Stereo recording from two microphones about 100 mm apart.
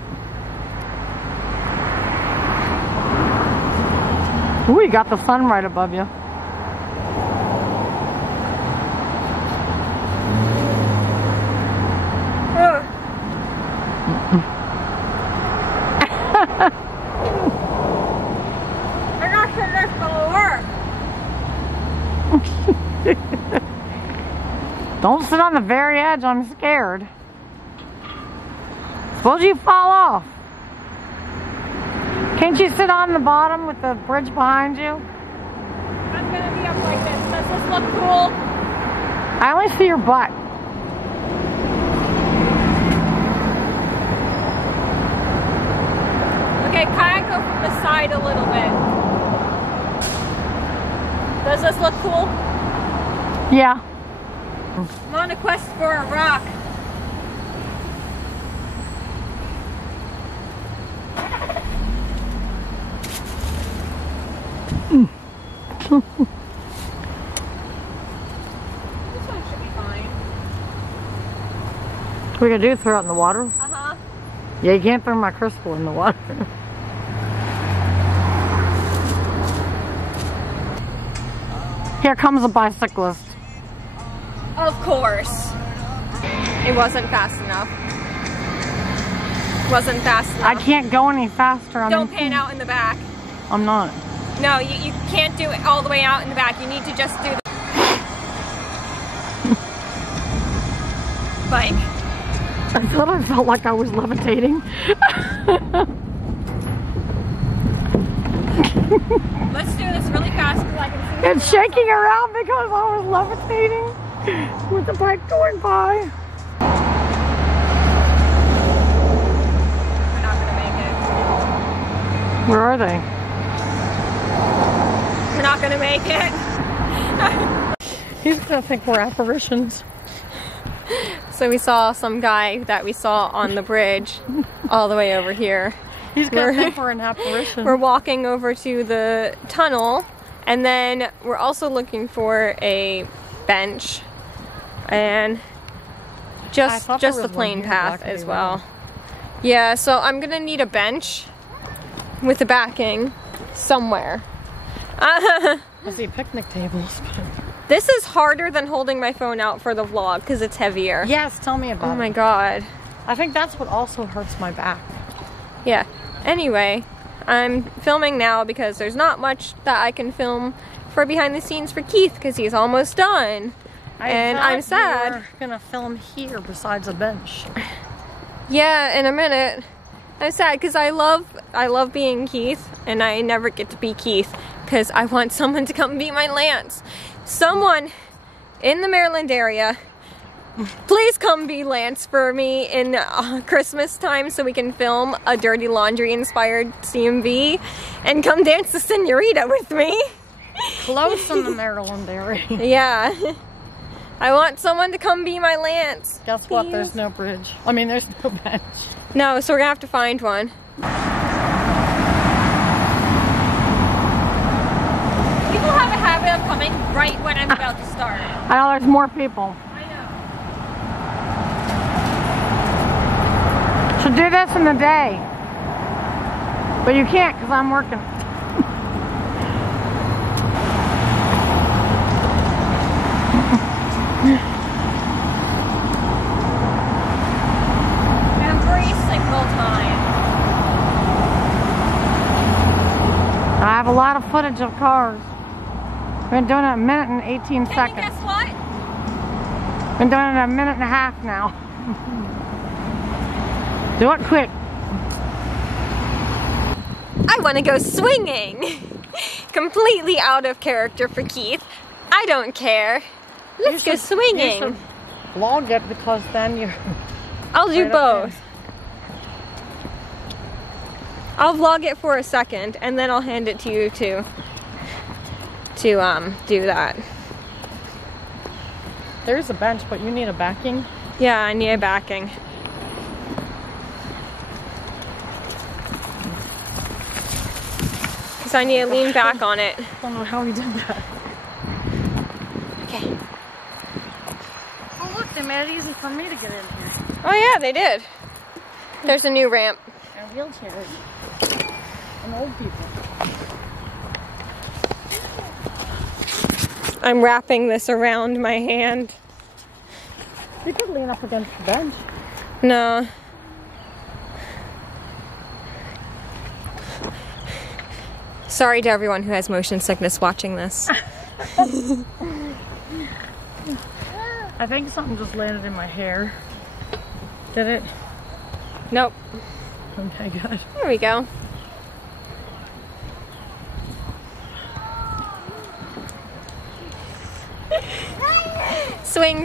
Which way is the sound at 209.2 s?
Centre (ahead or behind).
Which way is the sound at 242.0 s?
15° left (ahead or behind).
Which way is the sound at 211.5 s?
10° left (ahead or behind).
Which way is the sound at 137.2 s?
10° right (ahead or behind).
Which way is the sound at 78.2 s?
15° right (ahead or behind).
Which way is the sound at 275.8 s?
Centre (ahead or behind).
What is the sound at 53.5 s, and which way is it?
Speech, 10° right (ahead or behind).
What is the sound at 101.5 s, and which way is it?
Speech, 15° right (ahead or behind).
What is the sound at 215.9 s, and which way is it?
Hubbub, 15° right (ahead or behind).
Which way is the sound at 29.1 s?
15° right (ahead or behind).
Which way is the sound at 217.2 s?
10° right (ahead or behind).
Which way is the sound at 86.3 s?
15° right (ahead or behind).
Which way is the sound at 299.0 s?
20° right (ahead or behind).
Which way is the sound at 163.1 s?
15° left (ahead or behind).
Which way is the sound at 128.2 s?
20° left (ahead or behind).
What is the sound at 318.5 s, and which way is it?
A woman's voice, 5° right (ahead or behind).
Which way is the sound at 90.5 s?
10° right (ahead or behind).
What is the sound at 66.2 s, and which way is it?
Speech, 20° left (ahead or behind).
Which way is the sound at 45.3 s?
20° right (ahead or behind).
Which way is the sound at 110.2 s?
15° right (ahead or behind).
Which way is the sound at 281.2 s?
Centre (ahead or behind).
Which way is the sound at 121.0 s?
50° right (ahead or behind).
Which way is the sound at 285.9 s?
20° left (ahead or behind).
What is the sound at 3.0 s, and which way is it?
Vehicle, 20° left (ahead or behind).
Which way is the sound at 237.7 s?
20° left (ahead or behind).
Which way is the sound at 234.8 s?
15° left (ahead or behind).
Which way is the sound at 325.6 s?
25° left (ahead or behind).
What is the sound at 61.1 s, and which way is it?
Vehicle, 20° left (ahead or behind).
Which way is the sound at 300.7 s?
15° left (ahead or behind).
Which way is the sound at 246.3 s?
10° right (ahead or behind).